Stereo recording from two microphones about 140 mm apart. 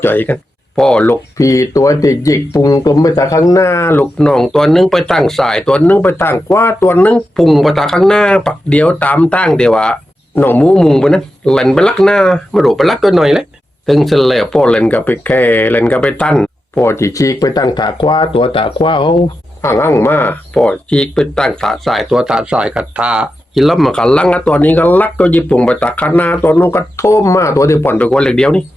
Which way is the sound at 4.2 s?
Centre (ahead or behind).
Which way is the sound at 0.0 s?
15° left (ahead or behind).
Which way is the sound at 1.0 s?
20° left (ahead or behind).